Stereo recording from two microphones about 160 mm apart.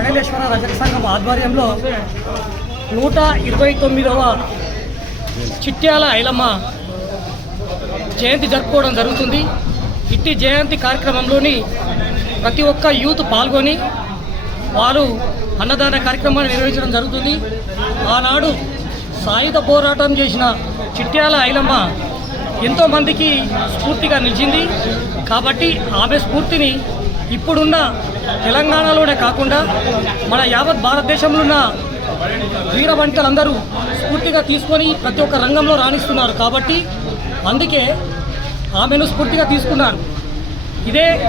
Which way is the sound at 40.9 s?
10° left (ahead or behind).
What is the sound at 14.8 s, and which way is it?
Speech, 5° left (ahead or behind).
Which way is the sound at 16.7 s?
25° left (ahead or behind).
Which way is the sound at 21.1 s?
5° left (ahead or behind).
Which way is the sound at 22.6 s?
15° left (ahead or behind).